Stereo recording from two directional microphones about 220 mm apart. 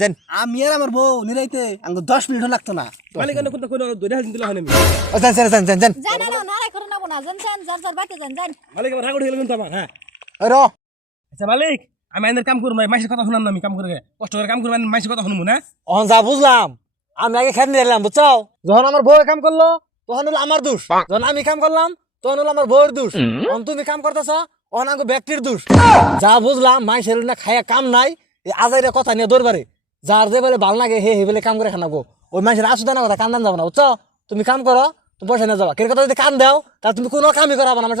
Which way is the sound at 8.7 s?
50° right (ahead or behind).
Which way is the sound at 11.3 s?
35° right (ahead or behind).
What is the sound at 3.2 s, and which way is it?
Speech, 30° right (ahead or behind).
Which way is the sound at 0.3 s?
35° left (ahead or behind).